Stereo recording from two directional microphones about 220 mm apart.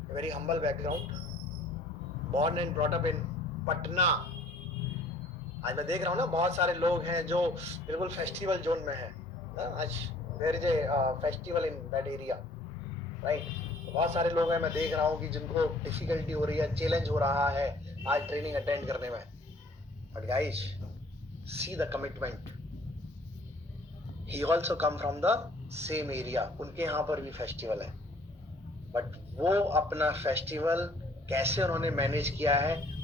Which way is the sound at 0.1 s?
30° right (ahead or behind).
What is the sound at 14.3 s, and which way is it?
A man's voice, 10° right (ahead or behind).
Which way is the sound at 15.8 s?
25° right (ahead or behind).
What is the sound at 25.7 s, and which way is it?
Speech, 30° right (ahead or behind).